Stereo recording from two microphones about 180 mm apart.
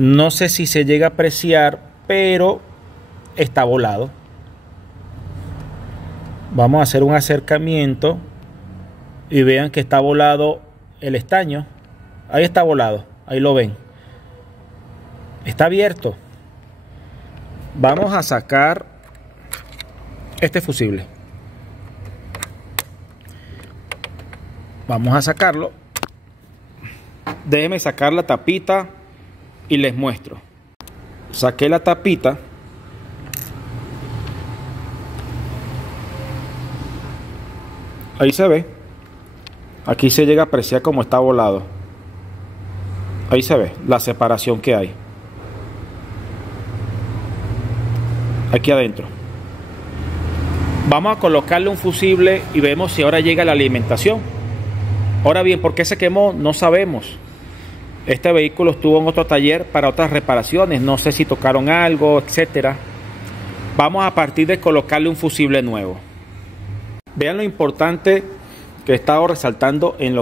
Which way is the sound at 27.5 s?
10° left (ahead or behind).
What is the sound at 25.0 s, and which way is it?
Speech, 20° left (ahead or behind).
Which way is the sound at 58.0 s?
5° left (ahead or behind).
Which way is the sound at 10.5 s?
Centre (ahead or behind).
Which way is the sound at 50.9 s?
5° left (ahead or behind).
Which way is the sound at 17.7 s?
20° left (ahead or behind).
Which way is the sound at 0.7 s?
5° left (ahead or behind).